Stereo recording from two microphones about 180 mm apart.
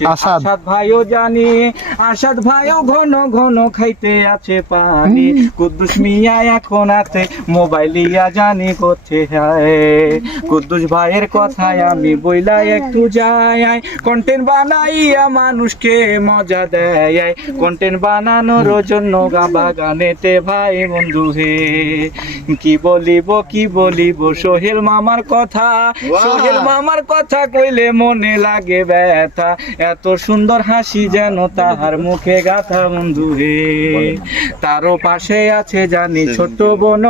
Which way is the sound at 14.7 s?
90° right.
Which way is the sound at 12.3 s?
70° right (ahead or behind).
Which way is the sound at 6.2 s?
50° left (ahead or behind).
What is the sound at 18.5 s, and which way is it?
Speech, 55° right (ahead or behind).